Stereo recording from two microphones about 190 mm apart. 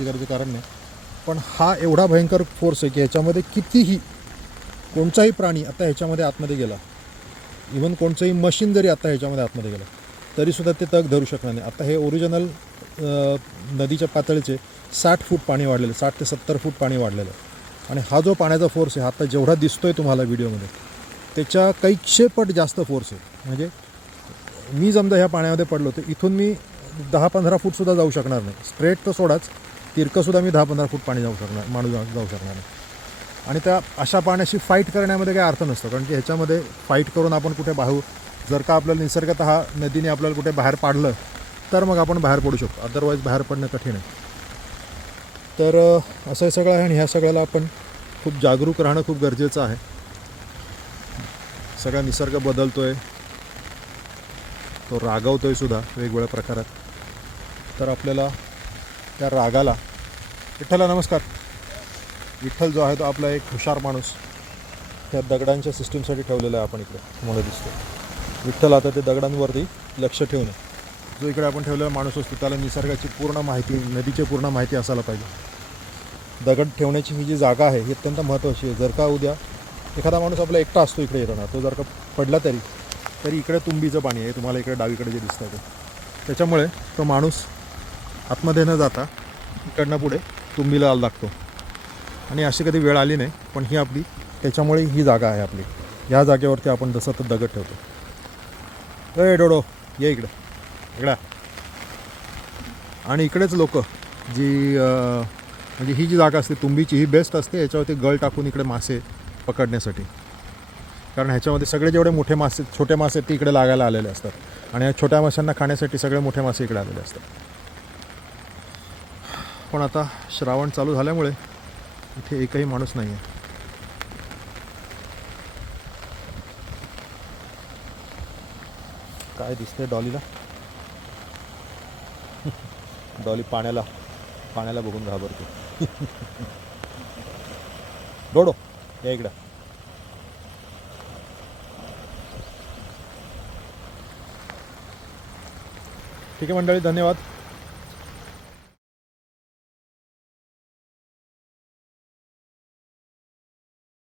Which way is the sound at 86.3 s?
10° right (ahead or behind).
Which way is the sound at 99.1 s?
15° right (ahead or behind).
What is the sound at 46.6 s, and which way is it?
Speech, 45° right (ahead or behind).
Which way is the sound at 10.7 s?
30° right (ahead or behind).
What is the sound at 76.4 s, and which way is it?
Speech, 25° right (ahead or behind).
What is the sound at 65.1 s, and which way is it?
Speech, 25° right (ahead or behind).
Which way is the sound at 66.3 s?
20° right (ahead or behind).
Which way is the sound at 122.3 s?
5° right (ahead or behind).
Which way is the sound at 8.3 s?
30° right (ahead or behind).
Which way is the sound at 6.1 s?
25° right (ahead or behind).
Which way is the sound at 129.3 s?
25° right (ahead or behind).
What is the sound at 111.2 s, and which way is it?
Speech, 5° right (ahead or behind).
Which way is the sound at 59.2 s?
25° right (ahead or behind).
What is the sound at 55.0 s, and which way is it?
Speech, 15° right (ahead or behind).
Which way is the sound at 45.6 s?
25° right (ahead or behind).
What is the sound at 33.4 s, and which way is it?
Speech, 15° right (ahead or behind).